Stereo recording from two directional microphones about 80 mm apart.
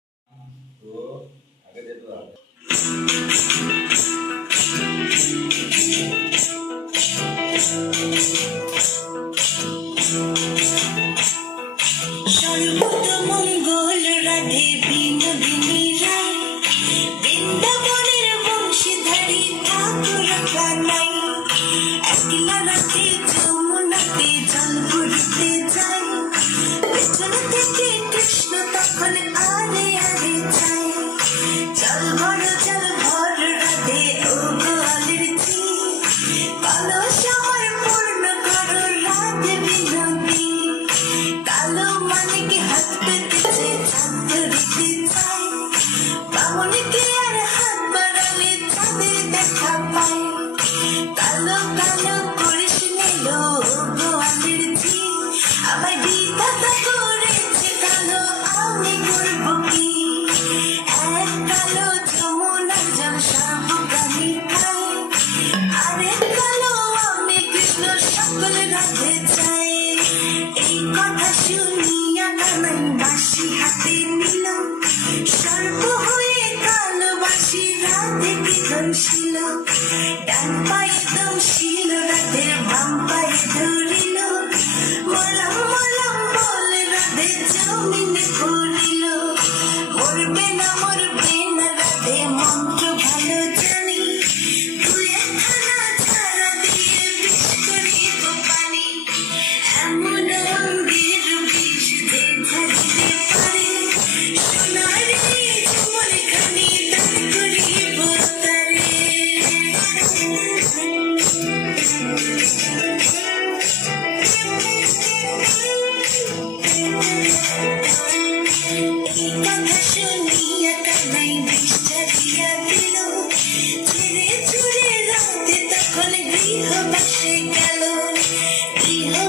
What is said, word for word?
মঙ্গল রাধে বিনোদিনী রায় বৃন্দাবনের বংশীধারী ঠাকুর কানাই একলা রাতে যমুনাতে জল ভরিতে যায় পেছন থেকে কৃষ্ণ তখন আরে আরে যায় জল ভর জল ভর রাধে ও গোয়ালের ঝি কলস আমার পূর্ণ করো রাধে বিনোদী কালো মানিকে হাত পেতেছে চাঁদ ধরিতে চাই বামনকে আর হাত বাড়ালে চাঁদের দেখা পায় কালো কালো করিস নিল গোয়ালের ঝি আমায় বিধাতা করেছে কালো আমি করব কি এক কালো যমুনার জল সর্বপ্রাণী খায় আরেক কালো আমি কৃষ্ণ সকল রাধে চাই এই কথা শুনিয়া কানাই বাঁশি হাতে নিল সর্ব হয়ে কালো বাঁশি রাধেকে দংশিল ডান পায়ে দংশিল রাধের বাম পায়ে ধরিল মলম মলম বলে রাধে জমিনে পড়িল মরবে না মরবে না রাধে মন্ত্র ভালো জানি তুই একখানা ছাড়া দিয়ে বিষ করিব পানি এমন অঙ্গের বিষ যে ঝাড়িতে পারে সোনার জীবন খানি দান করিব তারে এই কথা শুনিয়া কানাই বিষ ঝাড়িয়া দিল ছেড়ে ছুড়ে রাতে তখন গৃহবাসে গেল গৃহ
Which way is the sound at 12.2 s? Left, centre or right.
Centre.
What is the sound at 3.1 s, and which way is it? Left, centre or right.
Music, right.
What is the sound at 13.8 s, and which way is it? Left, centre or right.
Music, right.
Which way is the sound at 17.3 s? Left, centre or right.
Centre.